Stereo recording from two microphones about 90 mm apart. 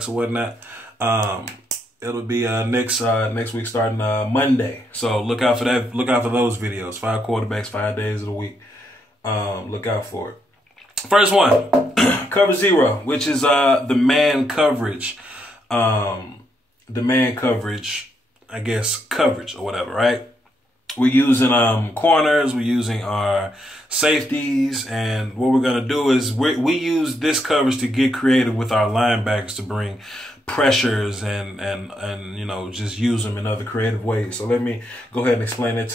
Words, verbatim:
or whatnot. Um, it'll be uh, next uh, next week starting uh, Monday. So look out for that. Look out for those videos. Five quarterbacks, five days of the week. Um, look out for it. First one, cover zero, which is uh, the man coverage. Um, the man coverage, I guess, coverage or whatever, right? We're using um, corners, we're using our safeties, and what we're going to do is we, we use this coverage to get creative with our linebackers to bring pressures and, and, and, you know, just use them in other creative ways. So let me go ahead and explain that to you.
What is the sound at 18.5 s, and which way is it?
Speech, 10° right (ahead or behind).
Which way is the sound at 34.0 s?
15° left (ahead or behind).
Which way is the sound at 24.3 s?
15° left (ahead or behind).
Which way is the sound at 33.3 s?
25° left (ahead or behind).